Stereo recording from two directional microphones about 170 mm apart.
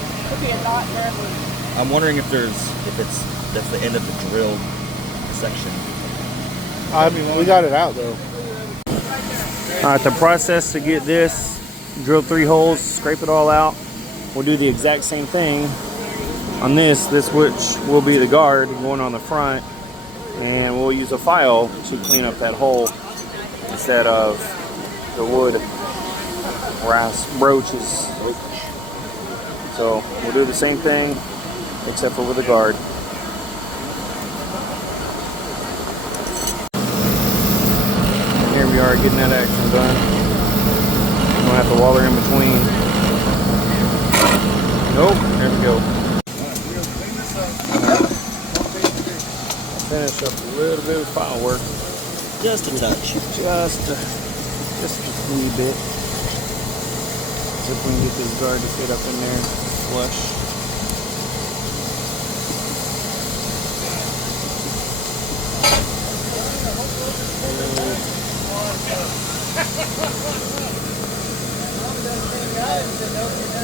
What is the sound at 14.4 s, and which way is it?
Speech, 30° right (ahead or behind).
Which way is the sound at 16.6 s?
30° right (ahead or behind).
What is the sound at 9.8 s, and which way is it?
Speech, 15° right (ahead or behind).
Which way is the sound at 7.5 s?
5° right (ahead or behind).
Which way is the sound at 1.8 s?
50° right (ahead or behind).